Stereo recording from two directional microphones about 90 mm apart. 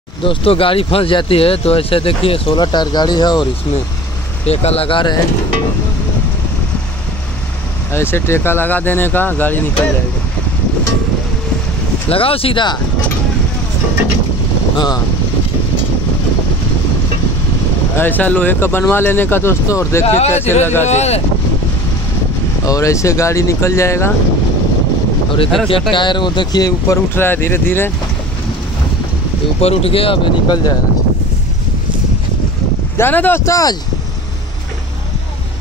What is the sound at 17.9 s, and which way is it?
Speech, 20° left (ahead or behind).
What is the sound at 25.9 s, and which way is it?
Speech, 60° left (ahead or behind).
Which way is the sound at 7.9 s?
25° left (ahead or behind).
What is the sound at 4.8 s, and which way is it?
Speech, 70° left (ahead or behind).